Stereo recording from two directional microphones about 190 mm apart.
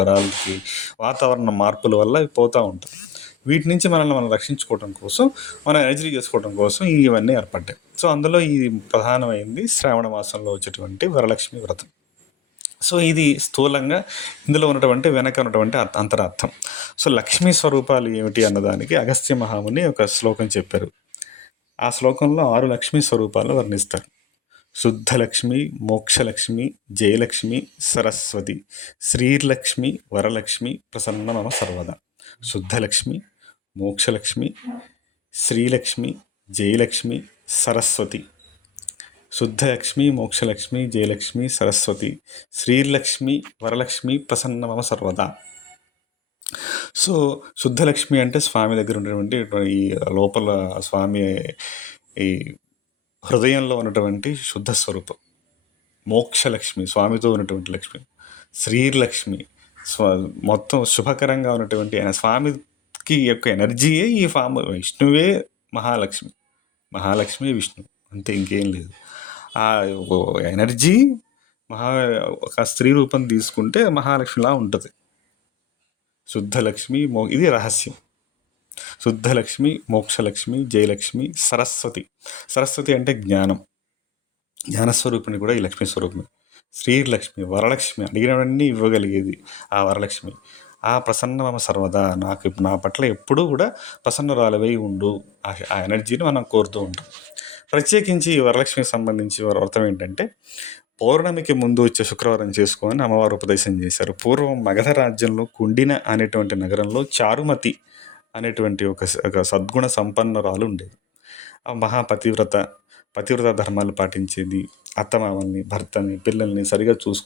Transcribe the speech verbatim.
జ్వరాలకి వాతావరణ మార్పుల వల్ల పోతూ ఉంటుంది. వీటి నుంచి మనల్ని మనం రక్షించుకోవడం కోసం, మనం ఎనర్జీ చేసుకోవడం కోసం ఇవన్నీ ఏర్పడ్డాయి. సో అందులో ఈ ప్రధానమైంది శ్రావణ మాసంలో వచ్చేటువంటి వరలక్ష్మి వ్రతం. సో ఇది స్థూలంగా ఇందులో ఉన్నటువంటి వెనక ఉన్నటువంటి అంతరార్థం. సో లక్ష్మీ స్వరూపాలు ఏమిటి అన్నదానికి అగస్త్య మహాముని ఒక శ్లోకం చెప్పారు. ఆ శ్లోకంలో ఆరు లక్ష్మీ స్వరూపాలను వర్ణిస్తారు. శుద్ధలక్ష్మి, మోక్షలక్ష్మి, జయలక్ష్మి, సరస్వతి, శ్రీలక్ష్మి, వరలక్ష్మి, ప్రసన్న మమ సర్వదా. శుద్ధలక్ష్మి, మోక్షలక్ష్మి, శ్రీలక్ష్మి, జయలక్ష్మి, సరస్వతి. శుద్ధలక్ష్మి, మోక్షలక్ష్మి, జయలక్ష్మి, సరస్వతి, శ్రీలక్ష్మి, వరలక్ష్మి, ప్రసన్న మమ సర్వదా. సో శుద్ధలక్ష్మి అంటే స్వామి దగ్గర ఉన్నటువంటి ఈ లోపల స్వామి ఈ హృదయంలో ఉన్నటువంటి శుద్ధ స్వరూపం. మోక్షలక్ష్మి స్వామితో ఉన్నటువంటి లక్ష్మి. శ్రీలక్ష్మి స్వ మొత్తం శుభకరంగా ఉన్నటువంటి స్వామికి యొక్క ఎనర్జీయే ఈ ఫామ్. విష్ణువే మహాలక్ష్మి, మహాలక్ష్మి విష్ణు, అంతే, ఇంకేం లేదు. ఆ ఎనర్జీ మహా ఒక స్త్రీ రూపం తీసుకుంటే మహాలక్ష్మిలా ఉంటుంది. శుద్ధలక్ష్మి మో ఇది రహస్యం. శుద్ధలక్ష్మి, మోక్షలక్ష్మి, జయలక్ష్మి, సరస్వతి. సరస్వతి అంటే జ్ఞానం, జ్ఞానస్వరూపిణి కూడా ఈ లక్ష్మీ స్వరూపిణి. శ్రీలక్ష్మి, వరలక్ష్మి, అడిగినవన్నీ ఇవ్వగలిగేది ఆ వరలక్ష్మి. ఆ ప్రసన్నమమ సర్వదా, నాకు నా పట్ల ఎప్పుడూ కూడా ప్రసన్నరాలవై ఉండు, ఆ ఎనర్జీని మనం కోరుతూ ఉంటాం. ప్రత్యేకించి ఈ వరలక్ష్మికి సంబంధించి వ్రతం ఏంటంటే, పౌర్ణమికి ముందు వచ్చే శుక్రవారం చేసుకోమని అమ్మవారు ఉపదేశం చేశారు. పూర్వం మగధ రాజ్యంలో కుండిన అనేటువంటి నగరంలో చారుమతి అనేటువంటి ఒక ఒక సద్గుణ సంపన్నురాలు ఉండేది. ఆ మహాపతివ్రత, పతివ్రత ధర్మాలు పాటించేది, అత్తమామల్ని, భర్తని, పిల్లల్ని సరిగా చూసుకు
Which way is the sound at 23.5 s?
35° left (ahead or behind).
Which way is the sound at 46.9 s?
40° left (ahead or behind).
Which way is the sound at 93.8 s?
40° left (ahead or behind).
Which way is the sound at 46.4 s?
40° left (ahead or behind).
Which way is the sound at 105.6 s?
35° left (ahead or behind).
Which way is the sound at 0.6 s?
35° left (ahead or behind).